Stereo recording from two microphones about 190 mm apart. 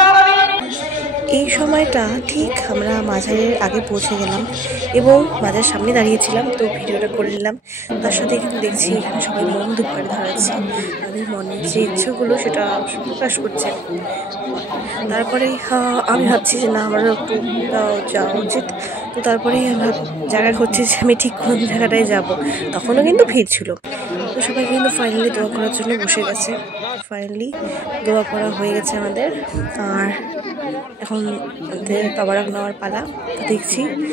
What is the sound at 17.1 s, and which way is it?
Speech, 25° right (ahead or behind).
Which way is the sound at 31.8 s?
10° right (ahead or behind).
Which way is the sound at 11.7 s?
10° right (ahead or behind).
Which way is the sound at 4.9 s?
10° right (ahead or behind).